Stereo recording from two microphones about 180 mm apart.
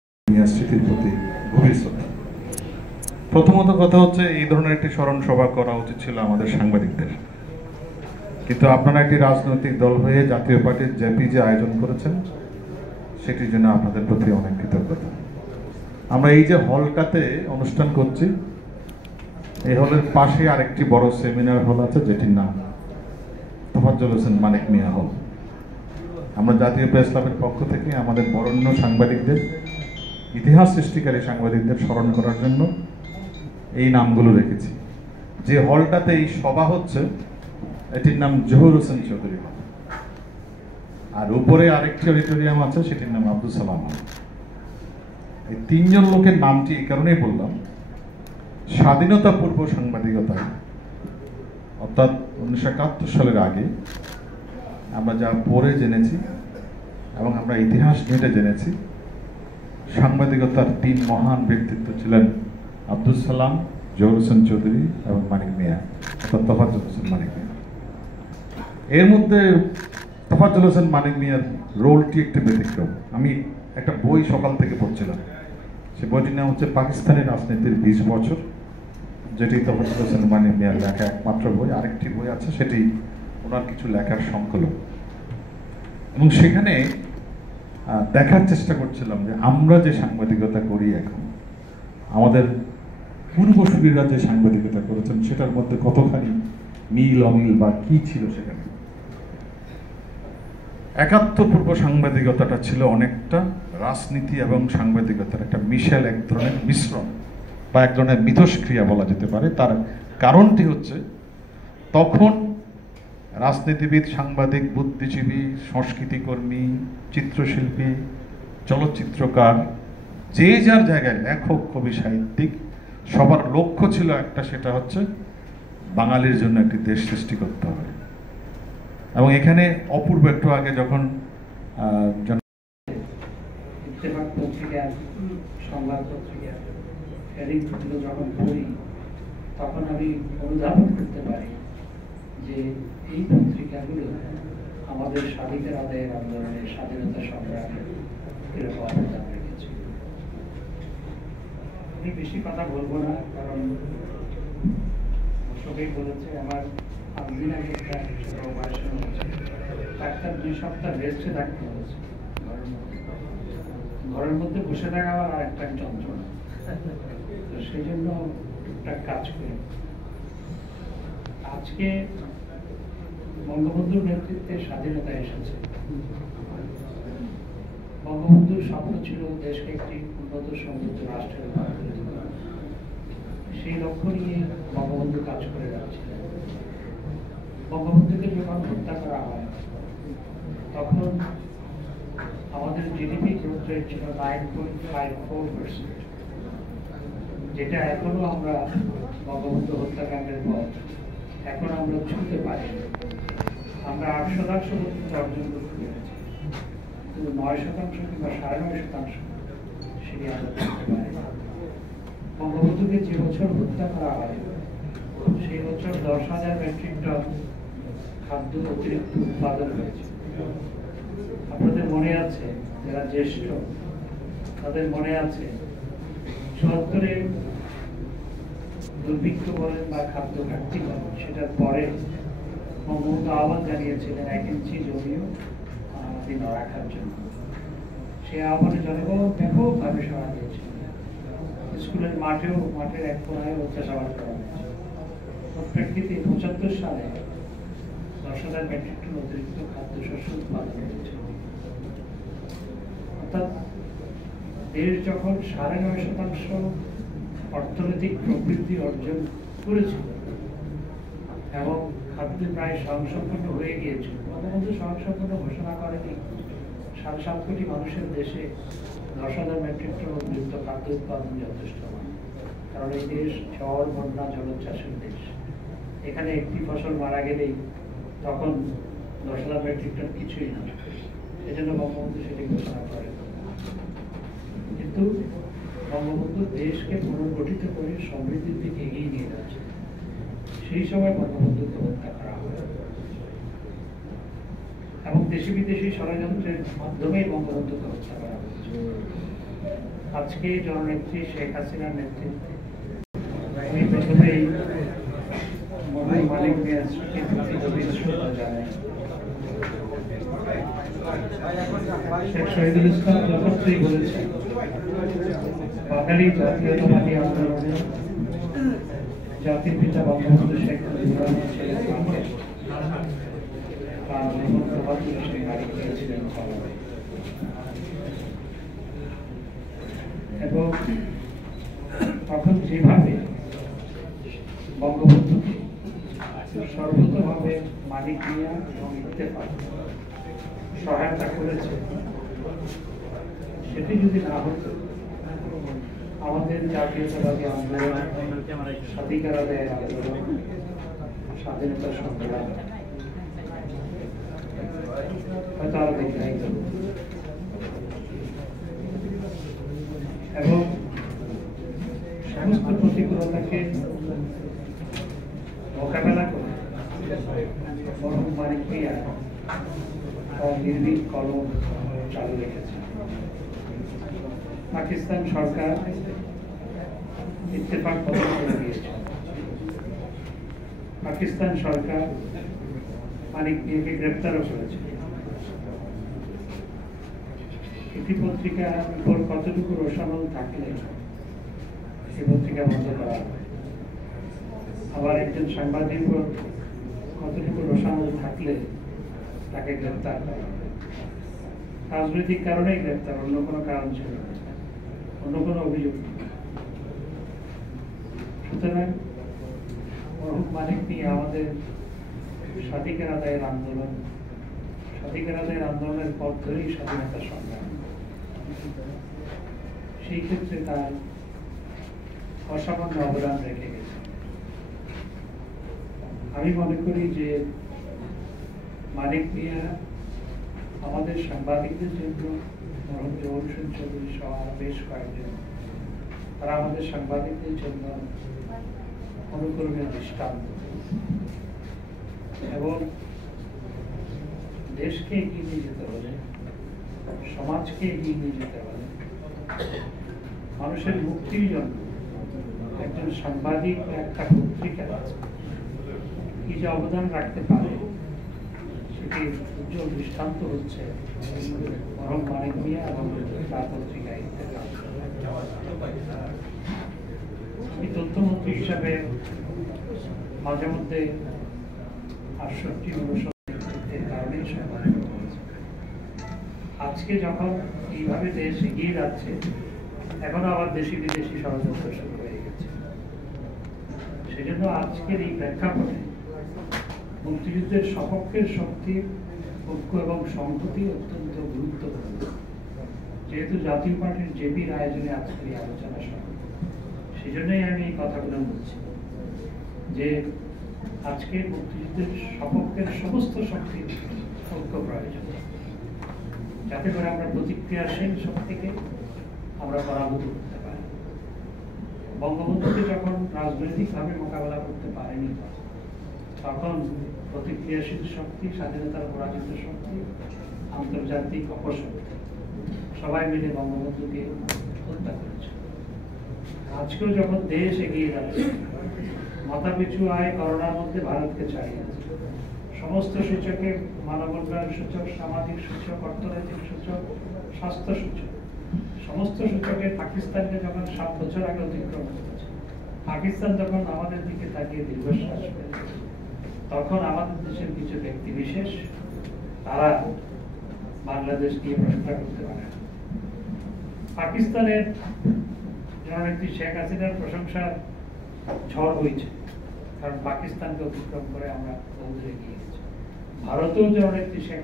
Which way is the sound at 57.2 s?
20° right (ahead or behind).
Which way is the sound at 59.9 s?
15° right (ahead or behind).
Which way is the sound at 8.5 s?
10° right (ahead or behind).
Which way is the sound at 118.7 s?
15° right (ahead or behind).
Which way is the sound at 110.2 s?
15° right (ahead or behind).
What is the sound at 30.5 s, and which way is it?
A man's voice, 20° right (ahead or behind).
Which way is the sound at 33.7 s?
15° right (ahead or behind).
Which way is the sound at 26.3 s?
20° right (ahead or behind).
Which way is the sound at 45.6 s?
25° right (ahead or behind).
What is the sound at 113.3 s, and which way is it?
A man's voice, 15° right (ahead or behind).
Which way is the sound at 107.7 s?
15° right (ahead or behind).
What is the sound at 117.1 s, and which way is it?
A man's voice, 15° right (ahead or behind).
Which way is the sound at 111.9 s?
15° right (ahead or behind).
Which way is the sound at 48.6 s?
20° right (ahead or behind).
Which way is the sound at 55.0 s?
25° right (ahead or behind).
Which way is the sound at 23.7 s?
20° right (ahead or behind).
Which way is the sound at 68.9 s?
20° right (ahead or behind).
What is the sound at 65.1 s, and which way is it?
A man's voice, 25° right (ahead or behind).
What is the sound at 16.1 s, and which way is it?
A man's voice, 15° right (ahead or behind).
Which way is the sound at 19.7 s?
20° right (ahead or behind).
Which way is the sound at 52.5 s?
25° right (ahead or behind).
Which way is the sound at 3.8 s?
20° right (ahead or behind).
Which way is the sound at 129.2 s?
20° right (ahead or behind).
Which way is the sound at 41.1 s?
25° right (ahead or behind).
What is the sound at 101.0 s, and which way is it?
A man's voice, 15° right (ahead or behind).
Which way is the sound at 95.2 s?
35° right (ahead or behind).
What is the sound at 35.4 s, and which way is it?
A man's voice, 20° right (ahead or behind).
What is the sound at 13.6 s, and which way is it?
A man's voice, 15° right (ahead or behind).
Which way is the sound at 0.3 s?
Centre (ahead or behind).